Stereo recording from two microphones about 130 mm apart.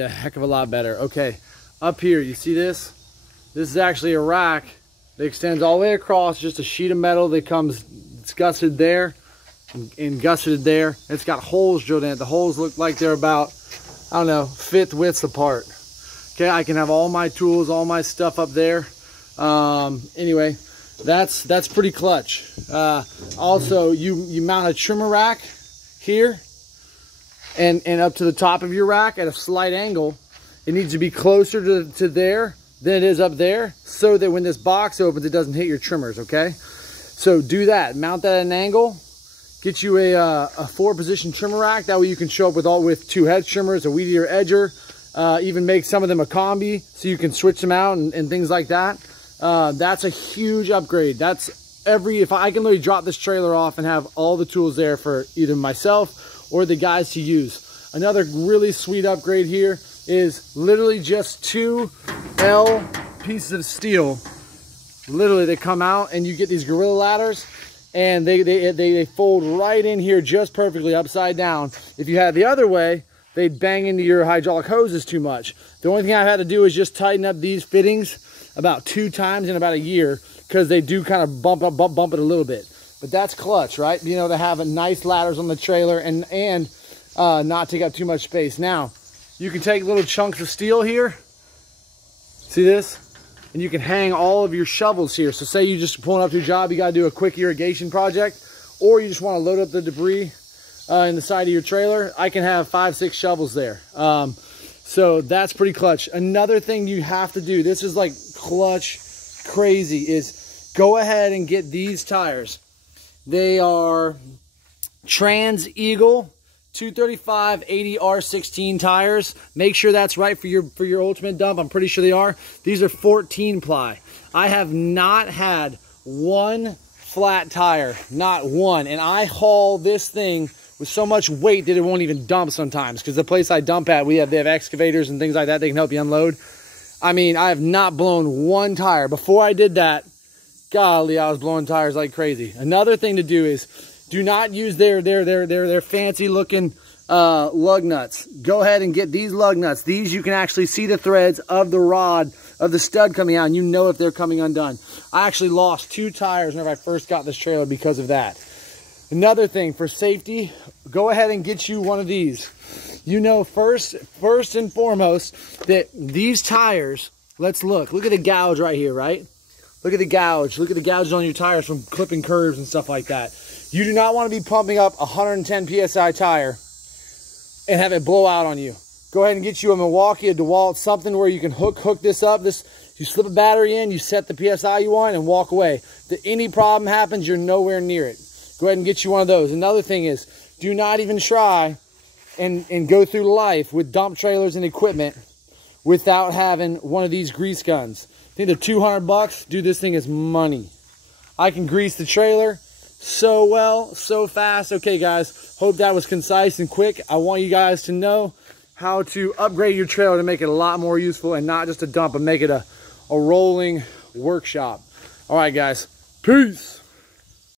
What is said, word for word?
A heck of a lot better. Okay, up here, you see this? This is actually a rack that extends all the way across, just a sheet of metal that comes, it's gusseted there and, and gusseted there. It's got holes drilled in it. The holes look like they're about, I don't know, fifth widths apart. Okay, I can have all my tools, all my stuff up there. Um, anyway, that's that's pretty clutch. Uh, also, you, you mount a trimmer rack here and, and up to the top of your rack at a slight angle. It needs to be closer to, to there than it is up there, so that when this box opens, it doesn't hit your trimmers, okay? So do that, mount that at an angle, get you a, uh, a four position trimmer rack. That way you can show up with all with two head trimmers, a weed eater edger, uh, even make some of them a combi so you can switch them out and, and things like that. Uh, that's a huge upgrade. That's every, if I, I can literally drop this trailer off and have all the tools there for either myself or the guys to use. Another really sweet upgrade here is literally just two L pieces of steel. Literally, they come out and you get these Gorilla ladders, and they, they, they, they fold right in here just perfectly upside down. If you had it the other way, they'd bang into your hydraulic hoses too much. The only thing I've had to do is just tighten up these fittings about two times in about a year, because they do kind of bump up, bump, bump it a little bit. But that's clutch, right? You know, to have a nice ladders on the trailer and, and uh, not take up too much space. Now, you can take little chunks of steel here. See this? And you can hang all of your shovels here. So say you just pulling up to your job, you gotta do a quick irrigation project, or you just wanna load up the debris uh, in the side of your trailer. I can have five, six shovels there. Um, so that's pretty clutch. Another thing you have to do, this is like clutch crazy, is go ahead and get these tires. They are Trans Eagle two thirty-five eighty R sixteen tires. Make sure that's right for your for your ultimate dump. I'm pretty sure they are. These are fourteen ply. I have not had one flat tire, not one. And I haul this thing with so much weight that it won't even dump sometimes, because the place I dump at, we have they have excavators and things like that. They can help you unload. I mean, I have not blown one tire. Before I did that, golly, I was blowing tires like crazy. Another thing to do is do not use their their their their their fancy looking uh, lug nuts. Go ahead and get these lug nuts. These, you can actually see the threads of the rod of the stud coming out, and you know if they're coming undone. I actually lost two tires whenever I first got this trailer because of that. Another thing for safety, go ahead and get you one of these. You know, first first and foremost that these tires, let's look. Look at the gouge right here, right? Look at the gouge. Look at the gouges on your tires from clipping curves and stuff like that. You do not want to be pumping up a one hundred ten P S I tire and have it blow out on you. Go ahead and get you a Milwaukee, a DeWalt, something where you can hook hook this up. This, you slip a battery in, you set the P S I you want, and walk away. If any problem happens, you're nowhere near it. Go ahead and get you one of those. Another thing is, do not even try and, and go through life with dump trailers and equipment without having one of these grease guns. I think they're two hundred bucks. Dude, this thing is money. I can grease the trailer so well, so fast. Okay, guys, hope that was concise and quick. I want you guys to know how to upgrade your trailer to make it a lot more useful and not just a dump, but make it a, a rolling workshop. All right, guys, peace.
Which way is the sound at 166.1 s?
90° left.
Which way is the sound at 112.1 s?
50° left (ahead or behind).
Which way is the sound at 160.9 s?
20° left (ahead or behind).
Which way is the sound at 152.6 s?
25° left (ahead or behind).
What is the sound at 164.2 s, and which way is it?
Speech, 55° left (ahead or behind).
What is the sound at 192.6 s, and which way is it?
Speech, 25° left (ahead or behind).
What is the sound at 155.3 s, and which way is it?
Speech, 60° left (ahead or behind).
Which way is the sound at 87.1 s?
35° left (ahead or behind).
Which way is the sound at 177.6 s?
45° left (ahead or behind).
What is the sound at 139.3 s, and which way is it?
Speech, 55° left (ahead or behind).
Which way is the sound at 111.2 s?
80° left.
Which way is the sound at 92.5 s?
5° left (ahead or behind).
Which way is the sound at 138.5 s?
30° left (ahead or behind).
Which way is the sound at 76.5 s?
55° left (ahead or behind).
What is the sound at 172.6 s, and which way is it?
Speech, 75° left (ahead or behind).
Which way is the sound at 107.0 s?
40° left (ahead or behind).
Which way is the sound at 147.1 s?
35° left (ahead or behind).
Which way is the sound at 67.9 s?
55° left (ahead or behind).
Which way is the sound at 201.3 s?
50° left (ahead or behind).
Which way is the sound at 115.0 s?
75° left (ahead or behind).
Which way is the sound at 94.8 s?
30° left (ahead or behind).